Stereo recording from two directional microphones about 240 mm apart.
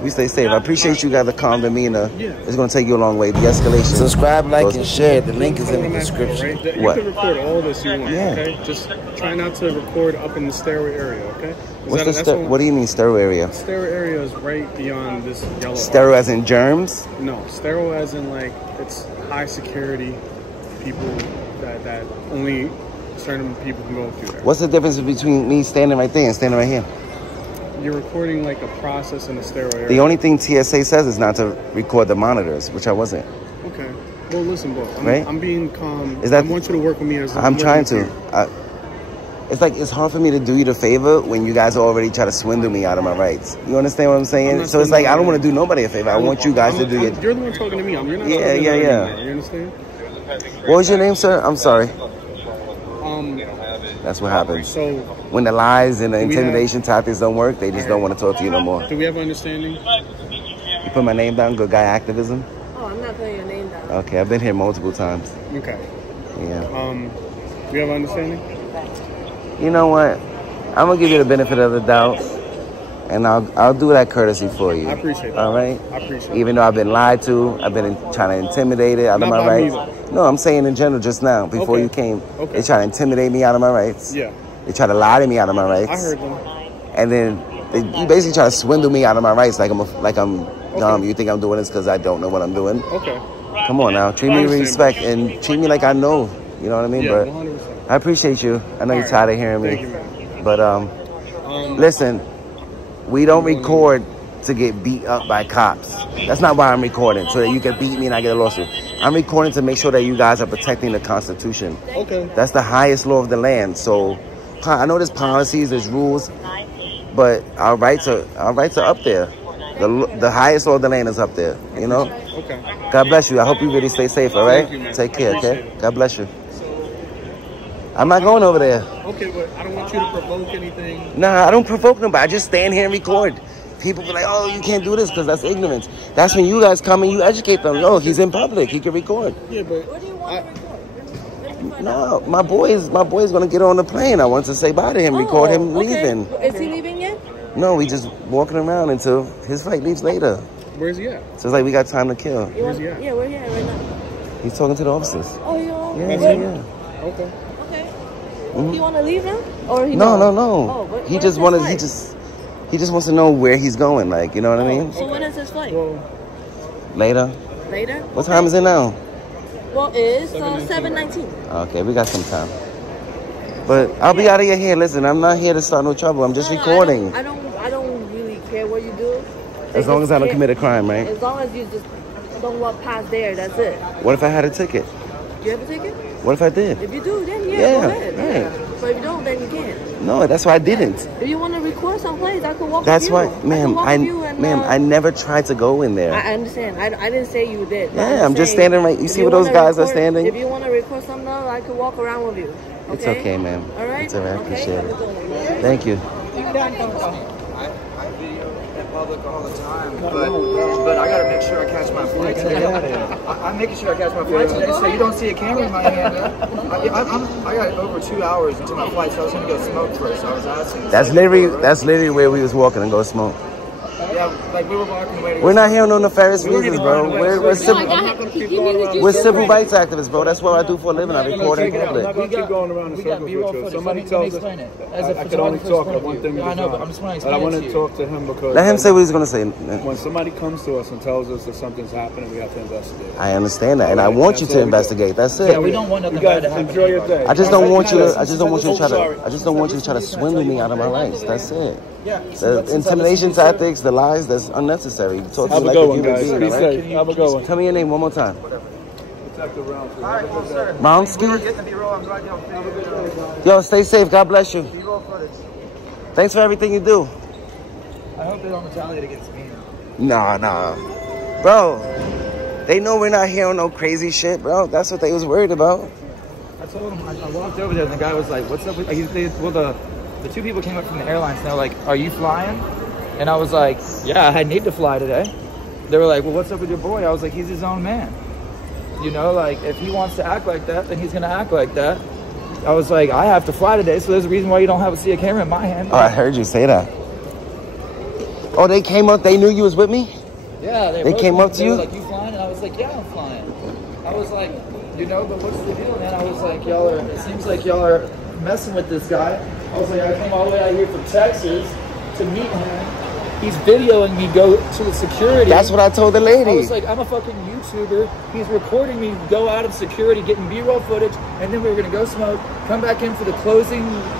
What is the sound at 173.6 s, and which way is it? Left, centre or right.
Speech, centre.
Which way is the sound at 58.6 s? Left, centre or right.
Left.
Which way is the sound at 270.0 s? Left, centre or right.
Centre.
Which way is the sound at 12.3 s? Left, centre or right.
Centre.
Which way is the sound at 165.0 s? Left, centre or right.
Left.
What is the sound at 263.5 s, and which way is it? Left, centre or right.
A man's voice, left.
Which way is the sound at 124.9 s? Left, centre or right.
Centre.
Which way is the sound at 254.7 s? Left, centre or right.
Left.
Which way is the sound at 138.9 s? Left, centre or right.
Left.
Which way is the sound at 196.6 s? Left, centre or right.
Left.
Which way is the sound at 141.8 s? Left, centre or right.
Left.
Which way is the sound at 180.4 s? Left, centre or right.
Centre.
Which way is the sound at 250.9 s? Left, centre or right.
Centre.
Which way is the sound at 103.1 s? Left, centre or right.
Centre.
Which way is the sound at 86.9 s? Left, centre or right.
Centre.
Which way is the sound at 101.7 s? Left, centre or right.
Centre.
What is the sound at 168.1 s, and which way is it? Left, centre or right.
Speech, centre.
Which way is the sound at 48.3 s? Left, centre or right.
Centre.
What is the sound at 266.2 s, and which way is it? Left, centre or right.
A man's voice, left.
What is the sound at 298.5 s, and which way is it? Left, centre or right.
A man's voice, left.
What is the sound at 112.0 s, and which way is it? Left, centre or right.
Speech, left.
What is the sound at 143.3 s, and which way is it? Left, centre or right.
A man's voice, centre.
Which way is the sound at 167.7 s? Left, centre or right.
Left.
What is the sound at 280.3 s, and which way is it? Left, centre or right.
Speech, left.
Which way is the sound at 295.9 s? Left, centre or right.
Centre.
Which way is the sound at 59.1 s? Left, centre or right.
Left.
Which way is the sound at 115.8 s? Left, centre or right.
Centre.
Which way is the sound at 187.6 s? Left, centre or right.
Centre.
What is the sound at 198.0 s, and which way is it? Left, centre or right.
Speech, centre.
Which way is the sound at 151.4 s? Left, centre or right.
Centre.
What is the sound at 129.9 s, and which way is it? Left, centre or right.
Speech, left.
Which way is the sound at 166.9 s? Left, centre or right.
Left.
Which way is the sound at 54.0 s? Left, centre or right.
Centre.